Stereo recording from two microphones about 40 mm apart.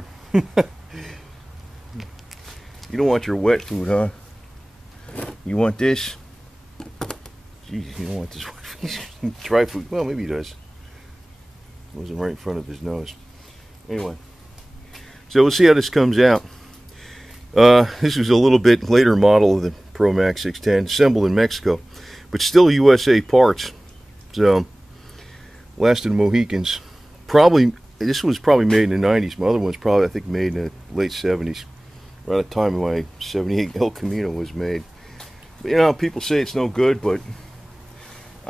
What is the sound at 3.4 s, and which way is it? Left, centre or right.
Speech, centre.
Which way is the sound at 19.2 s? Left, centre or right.
Centre.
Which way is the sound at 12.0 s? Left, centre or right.
Centre.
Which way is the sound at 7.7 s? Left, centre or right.
Centre.